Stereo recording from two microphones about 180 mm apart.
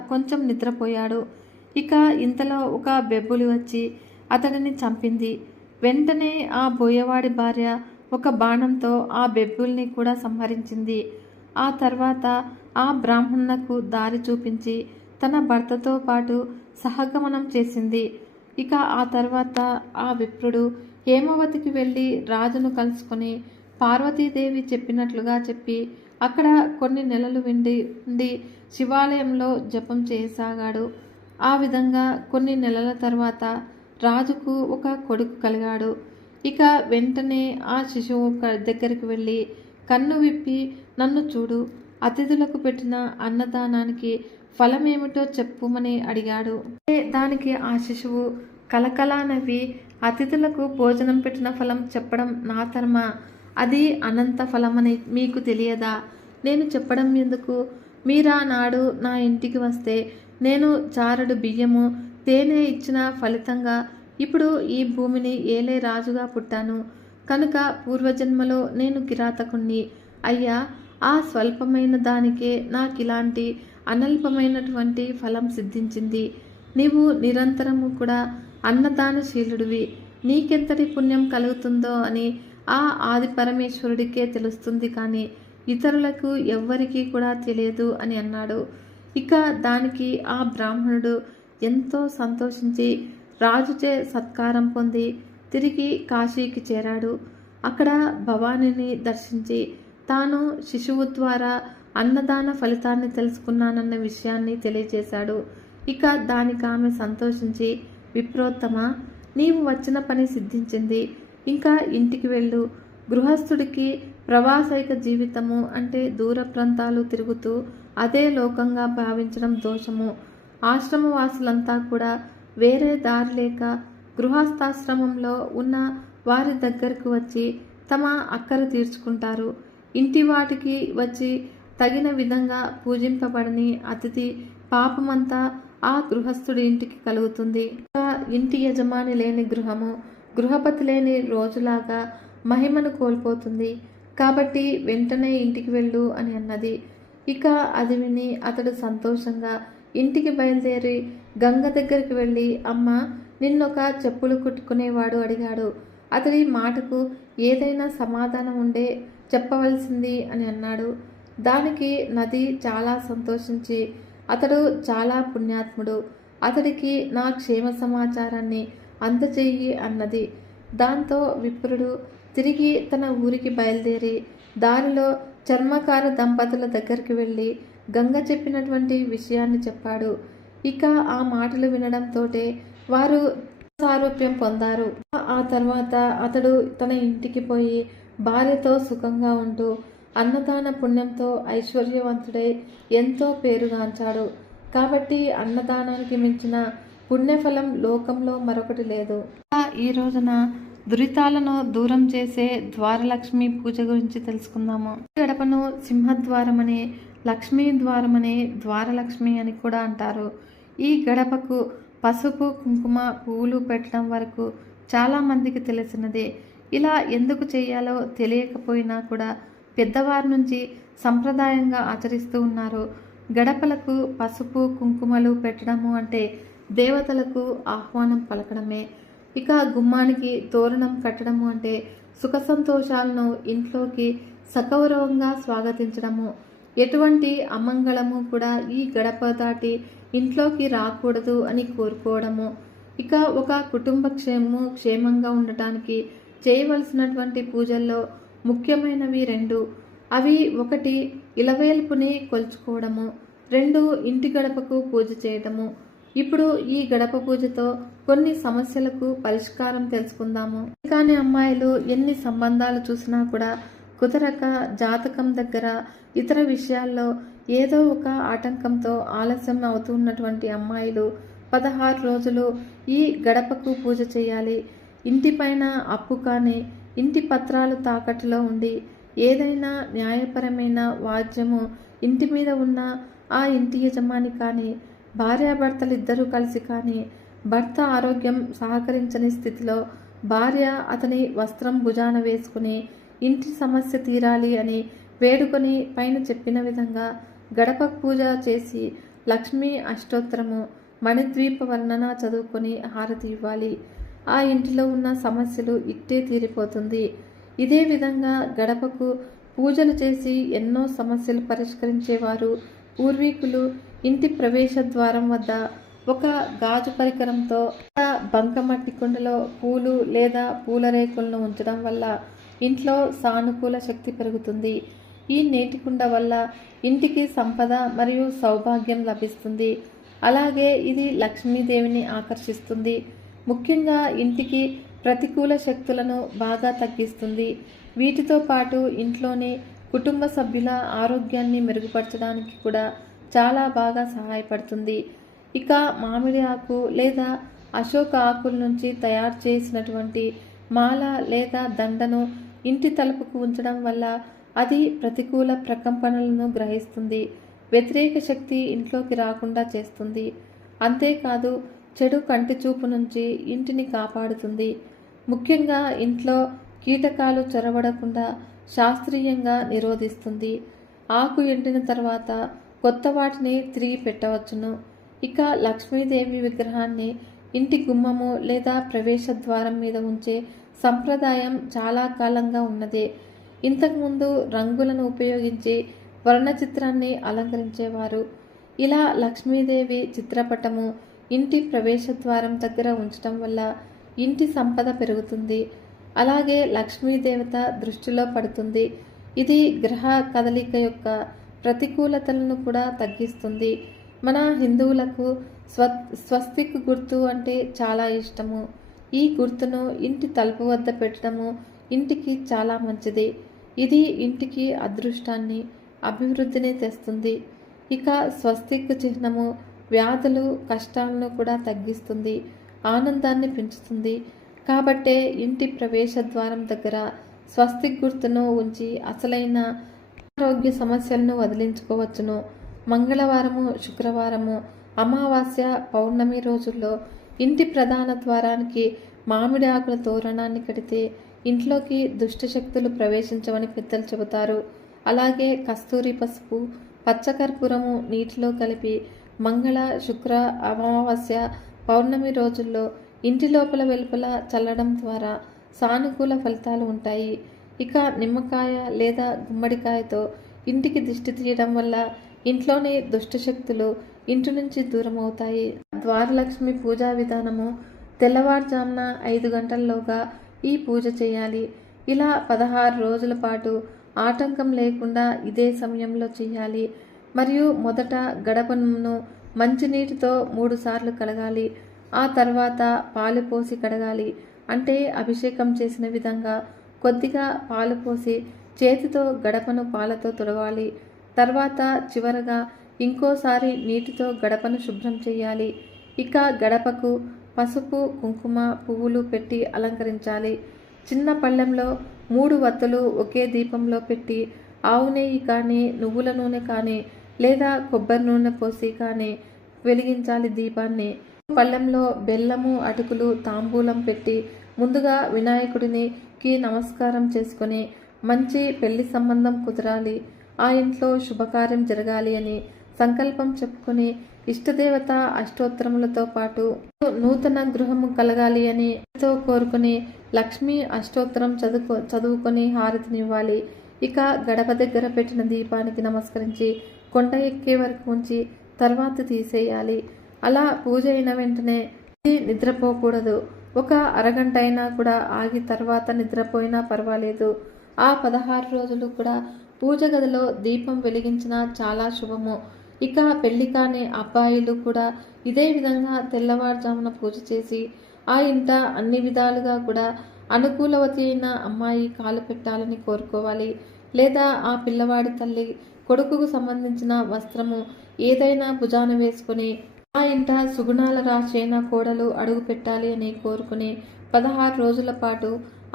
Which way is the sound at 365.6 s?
20° left (ahead or behind).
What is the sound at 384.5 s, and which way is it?
A woman's voice, 20° left (ahead or behind).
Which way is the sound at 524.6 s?
20° left (ahead or behind).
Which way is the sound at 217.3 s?
15° left (ahead or behind).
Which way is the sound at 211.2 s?
15° left (ahead or behind).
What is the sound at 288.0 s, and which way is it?
A woman's voice, 15° left (ahead or behind).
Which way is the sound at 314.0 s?
20° left (ahead or behind).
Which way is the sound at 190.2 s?
30° left (ahead or behind).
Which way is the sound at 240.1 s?
15° left (ahead or behind).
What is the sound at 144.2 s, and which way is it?
A woman's voice, 15° left (ahead or behind).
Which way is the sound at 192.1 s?
30° left (ahead or behind).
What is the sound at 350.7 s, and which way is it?
A woman's voice, 15° left (ahead or behind).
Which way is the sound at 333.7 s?
15° left (ahead or behind).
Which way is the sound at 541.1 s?
15° left (ahead or behind).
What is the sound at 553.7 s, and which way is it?
A woman's voice, 20° left (ahead or behind).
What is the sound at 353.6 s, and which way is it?
A woman's voice, 15° left (ahead or behind).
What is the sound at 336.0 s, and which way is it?
A woman's voice, 15° left (ahead or behind).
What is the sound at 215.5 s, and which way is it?
A woman's voice, 5° left (ahead or behind).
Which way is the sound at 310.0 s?
20° left (ahead or behind).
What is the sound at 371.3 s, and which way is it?
A woman's voice, 20° left (ahead or behind).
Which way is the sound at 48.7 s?
10° left (ahead or behind).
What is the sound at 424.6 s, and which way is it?
A woman's voice, 20° left (ahead or behind).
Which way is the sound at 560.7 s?
25° left (ahead or behind).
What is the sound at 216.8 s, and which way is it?
A woman's voice, 5° left (ahead or behind).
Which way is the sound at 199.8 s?
10° left (ahead or behind).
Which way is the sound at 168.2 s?
20° left (ahead or behind).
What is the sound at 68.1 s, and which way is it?
A woman's voice, centre (ahead or behind).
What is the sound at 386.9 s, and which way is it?
A woman's voice, 20° left (ahead or behind).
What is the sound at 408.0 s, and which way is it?
A woman's voice, 20° left (ahead or behind).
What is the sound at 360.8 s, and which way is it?
A woman's voice, 15° left (ahead or behind).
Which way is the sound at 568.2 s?
25° left (ahead or behind).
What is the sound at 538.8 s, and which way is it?
A woman's voice, 90° left.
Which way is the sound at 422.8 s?
20° left (ahead or behind).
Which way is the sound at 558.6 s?
25° left (ahead or behind).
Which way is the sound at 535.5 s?
15° left (ahead or behind).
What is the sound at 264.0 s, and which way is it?
A woman's voice, 15° left (ahead or behind).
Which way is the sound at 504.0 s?
15° left (ahead or behind).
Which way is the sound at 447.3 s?
25° left (ahead or behind).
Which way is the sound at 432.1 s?
20° left (ahead or behind).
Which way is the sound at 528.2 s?
20° left (ahead or behind).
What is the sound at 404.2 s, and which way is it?
A woman's voice, 20° left (ahead or behind).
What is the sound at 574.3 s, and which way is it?
A woman's voice, 25° left (ahead or behind).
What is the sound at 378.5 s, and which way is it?
A woman's voice, 20° left (ahead or behind).